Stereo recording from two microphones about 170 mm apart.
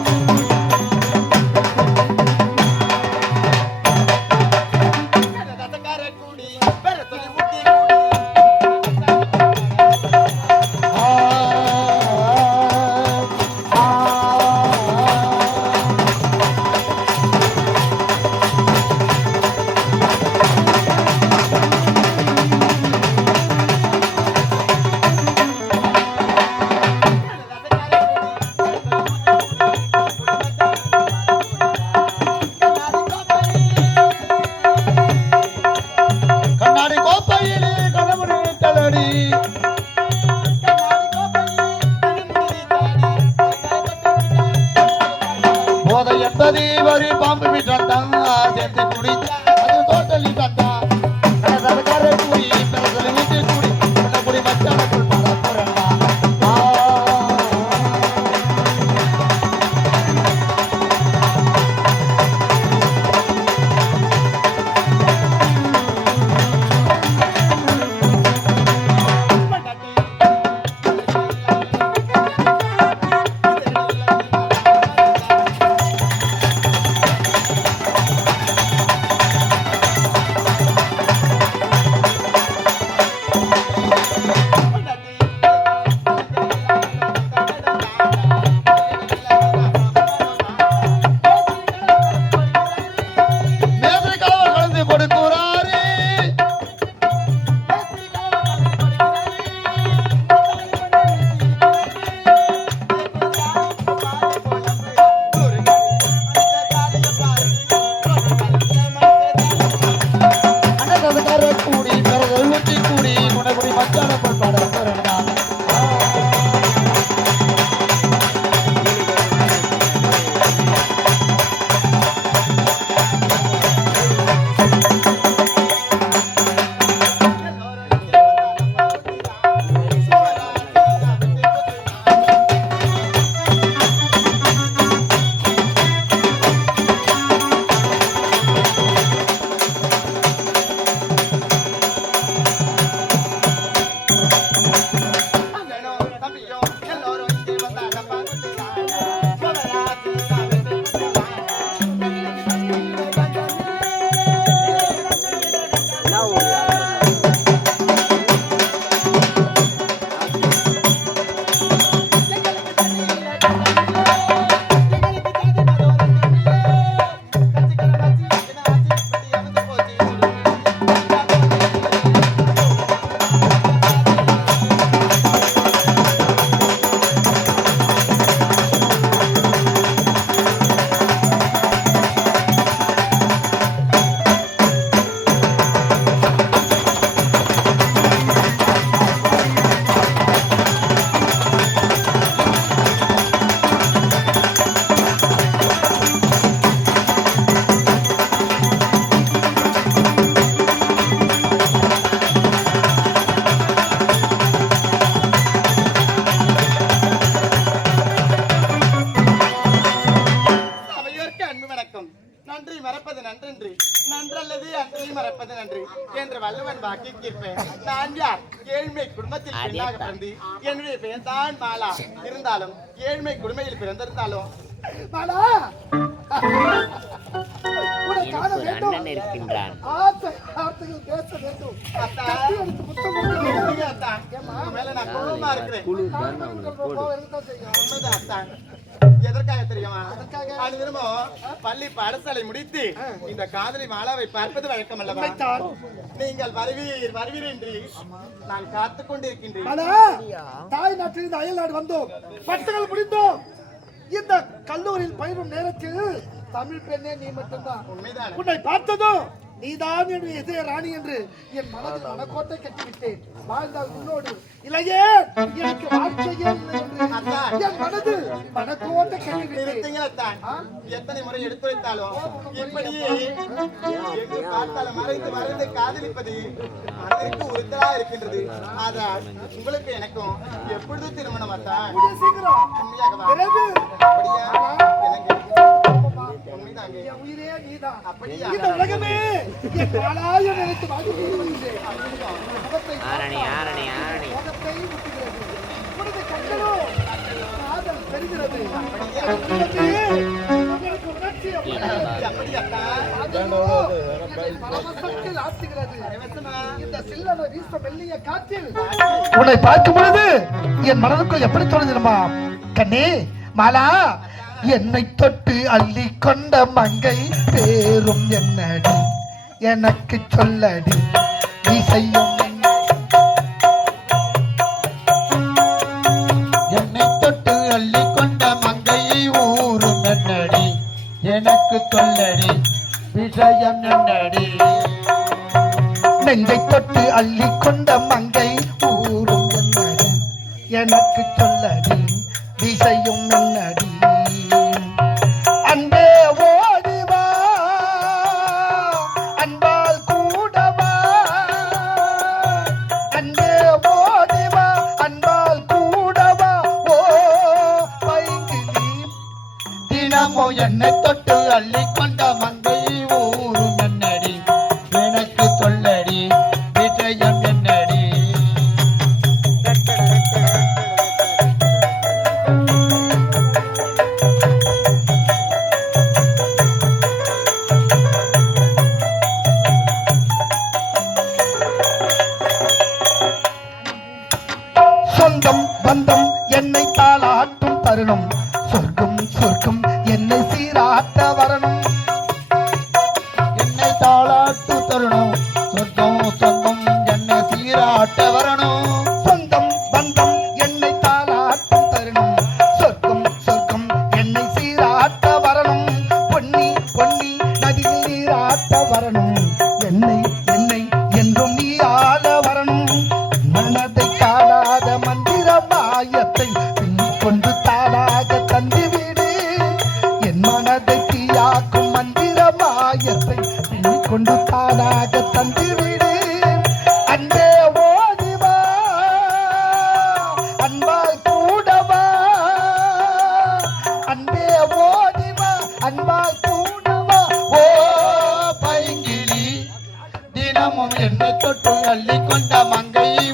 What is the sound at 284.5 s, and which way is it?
Tabla, centre (ahead or behind).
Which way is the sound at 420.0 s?
Centre (ahead or behind).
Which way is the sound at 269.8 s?
15° left (ahead or behind).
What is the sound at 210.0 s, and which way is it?
Music, 15° left (ahead or behind).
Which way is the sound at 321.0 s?
5° right (ahead or behind).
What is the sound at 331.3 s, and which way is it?
Jingle bell, centre (ahead or behind).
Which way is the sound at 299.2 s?
Centre (ahead or behind).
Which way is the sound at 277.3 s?
Centre (ahead or behind).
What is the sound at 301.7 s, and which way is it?
Speech, centre (ahead or behind).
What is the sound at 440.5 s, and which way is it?
Music, centre (ahead or behind).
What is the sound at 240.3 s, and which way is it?
A man's voice, 5° left (ahead or behind).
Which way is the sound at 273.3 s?
Centre (ahead or behind).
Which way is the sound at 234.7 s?
10° left (ahead or behind).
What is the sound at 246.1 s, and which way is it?
A woman's voice, 15° left (ahead or behind).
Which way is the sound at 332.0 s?
Centre (ahead or behind).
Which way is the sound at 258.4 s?
5° left (ahead or behind).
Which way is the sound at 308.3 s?
Centre (ahead or behind).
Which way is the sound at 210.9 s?
Centre (ahead or behind).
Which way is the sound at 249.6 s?
15° right (ahead or behind).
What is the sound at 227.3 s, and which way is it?
Organ, centre (ahead or behind).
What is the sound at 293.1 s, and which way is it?
Speech, centre (ahead or behind).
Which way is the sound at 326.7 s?
Centre (ahead or behind).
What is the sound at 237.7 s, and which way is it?
A woman's voice, 15° left (ahead or behind).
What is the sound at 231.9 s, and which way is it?
A man's voice, centre (ahead or behind).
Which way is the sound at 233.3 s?
Centre (ahead or behind).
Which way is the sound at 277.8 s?
15° left (ahead or behind).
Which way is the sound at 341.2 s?
Centre (ahead or behind).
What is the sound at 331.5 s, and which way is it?
Music, 10° left (ahead or behind).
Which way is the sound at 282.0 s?
5° right (ahead or behind).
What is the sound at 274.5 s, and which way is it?
A man's voice, 15° left (ahead or behind).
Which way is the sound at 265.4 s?
Centre (ahead or behind).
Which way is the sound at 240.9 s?
15° left (ahead or behind).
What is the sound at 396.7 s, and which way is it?
Music, centre (ahead or behind).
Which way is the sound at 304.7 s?
Centre (ahead or behind).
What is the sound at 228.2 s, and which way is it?
A man's voice, 5° left (ahead or behind).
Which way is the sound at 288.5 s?
5° left (ahead or behind).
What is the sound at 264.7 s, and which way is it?
A man's voice, 10° left (ahead or behind).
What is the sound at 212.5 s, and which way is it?
A man's voice, centre (ahead or behind).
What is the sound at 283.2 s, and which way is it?
Speech, 10° left (ahead or behind).